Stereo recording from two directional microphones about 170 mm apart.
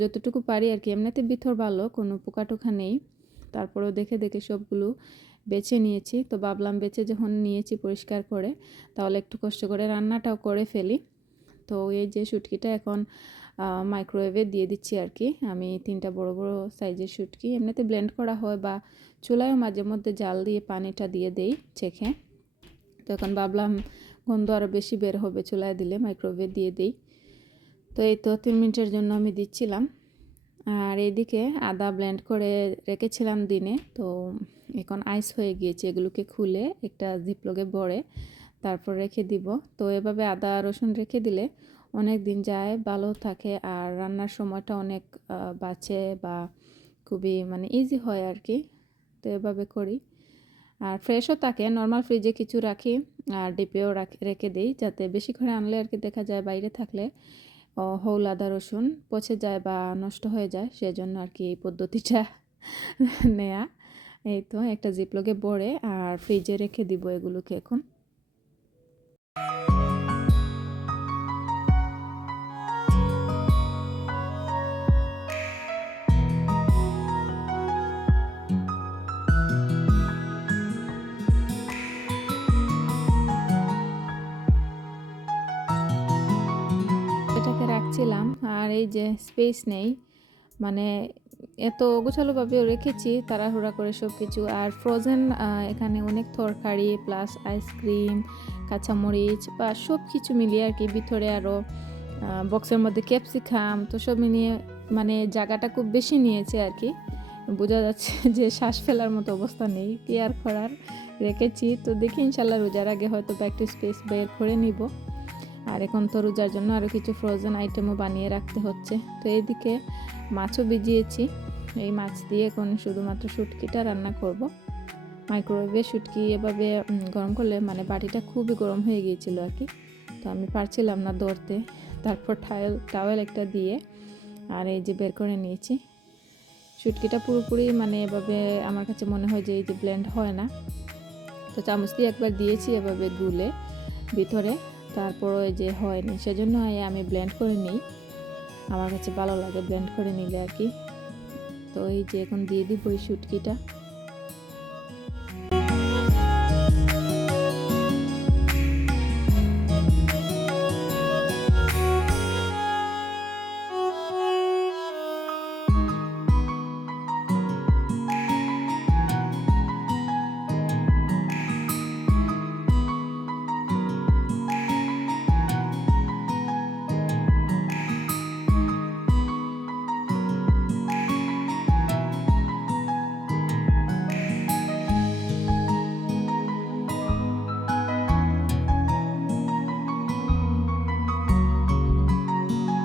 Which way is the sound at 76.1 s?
Centre (ahead or behind).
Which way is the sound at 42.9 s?
20° right (ahead or behind).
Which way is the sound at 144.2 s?
20° right (ahead or behind).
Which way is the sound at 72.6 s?
Centre (ahead or behind).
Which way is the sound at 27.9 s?
20° right (ahead or behind).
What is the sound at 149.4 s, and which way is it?
Speech, centre (ahead or behind).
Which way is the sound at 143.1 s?
Centre (ahead or behind).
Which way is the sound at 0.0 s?
20° right (ahead or behind).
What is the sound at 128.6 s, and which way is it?
Speech, 20° right (ahead or behind).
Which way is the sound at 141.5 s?
20° right (ahead or behind).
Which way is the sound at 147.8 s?
Centre (ahead or behind).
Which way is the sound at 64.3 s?
20° right (ahead or behind).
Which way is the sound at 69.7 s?
Centre (ahead or behind).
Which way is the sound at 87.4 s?
25° right (ahead or behind).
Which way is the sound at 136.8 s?
25° right (ahead or behind).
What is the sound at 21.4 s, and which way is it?
Speech, 20° right (ahead or behind).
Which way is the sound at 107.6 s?
20° right (ahead or behind).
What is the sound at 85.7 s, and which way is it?
Music, centre (ahead or behind).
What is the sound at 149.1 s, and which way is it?
Speech, 20° right (ahead or behind).